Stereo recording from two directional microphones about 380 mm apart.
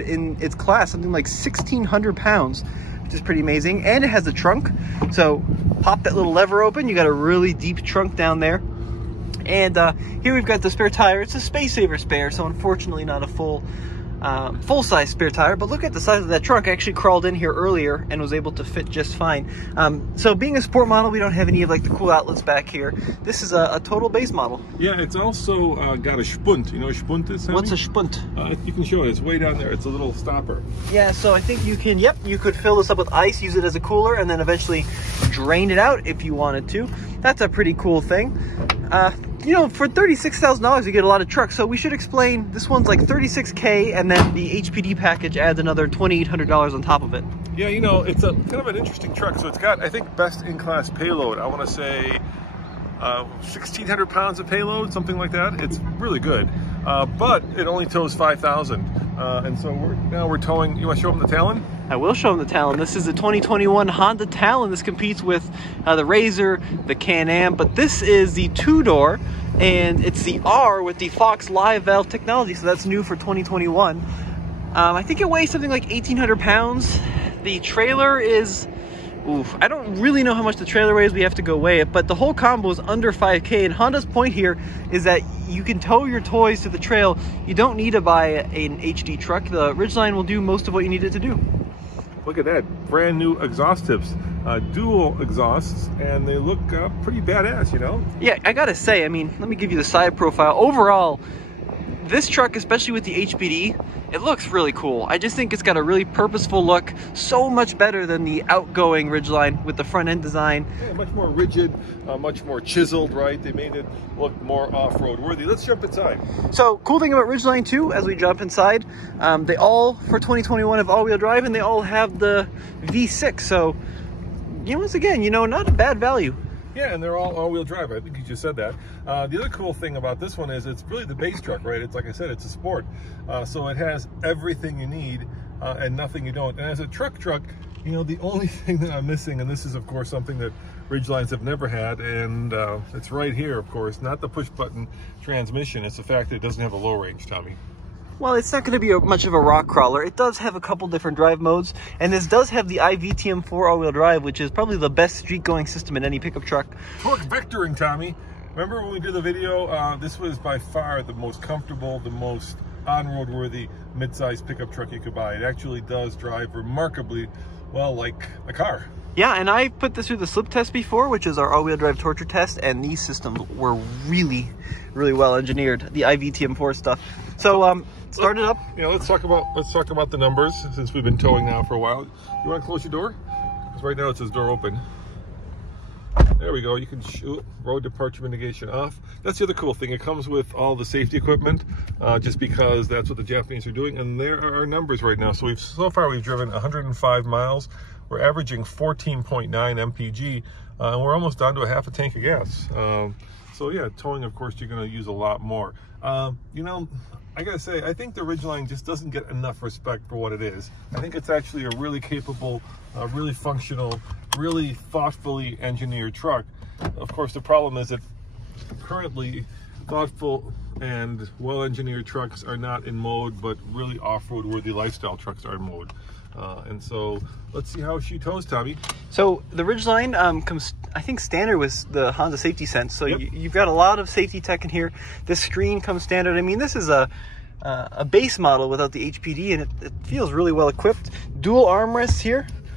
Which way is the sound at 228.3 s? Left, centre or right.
Centre.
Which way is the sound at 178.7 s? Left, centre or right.
Right.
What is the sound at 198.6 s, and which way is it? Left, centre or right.
Speech, centre.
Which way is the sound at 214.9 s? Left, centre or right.
Centre.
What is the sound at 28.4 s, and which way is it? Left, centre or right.
Speech, centre.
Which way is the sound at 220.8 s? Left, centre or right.
Centre.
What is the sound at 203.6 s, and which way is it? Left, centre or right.
Speech, centre.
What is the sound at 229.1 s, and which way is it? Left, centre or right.
Speech, centre.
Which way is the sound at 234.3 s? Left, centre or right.
Centre.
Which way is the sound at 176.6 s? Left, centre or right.
Centre.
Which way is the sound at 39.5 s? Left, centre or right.
Centre.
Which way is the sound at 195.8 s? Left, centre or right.
Centre.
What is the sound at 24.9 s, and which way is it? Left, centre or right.
Speech, centre.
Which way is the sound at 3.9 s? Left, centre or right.
Centre.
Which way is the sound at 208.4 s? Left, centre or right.
Centre.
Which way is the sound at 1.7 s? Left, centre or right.
Centre.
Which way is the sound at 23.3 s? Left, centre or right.
Centre.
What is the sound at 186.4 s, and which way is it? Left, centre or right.
Speech, centre.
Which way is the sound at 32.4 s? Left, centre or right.
Centre.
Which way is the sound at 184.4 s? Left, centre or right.
Centre.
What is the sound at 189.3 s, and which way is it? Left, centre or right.
Speech, centre.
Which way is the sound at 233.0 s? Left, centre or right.
Right.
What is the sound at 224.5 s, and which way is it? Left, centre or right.
Speech, right.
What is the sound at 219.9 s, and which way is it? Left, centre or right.
Speech, centre.